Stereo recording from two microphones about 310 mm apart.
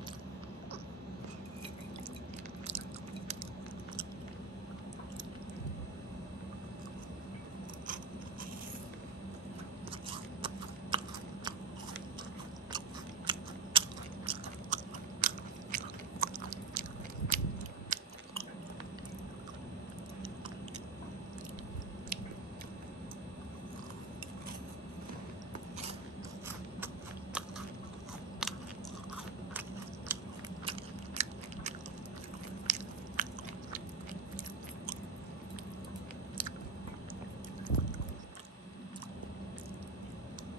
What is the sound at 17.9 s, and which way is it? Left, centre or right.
Chewing, right.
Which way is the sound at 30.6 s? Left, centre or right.
Centre.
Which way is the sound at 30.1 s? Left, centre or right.
Centre.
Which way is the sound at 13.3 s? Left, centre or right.
Centre.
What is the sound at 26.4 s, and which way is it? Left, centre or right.
Biting, centre.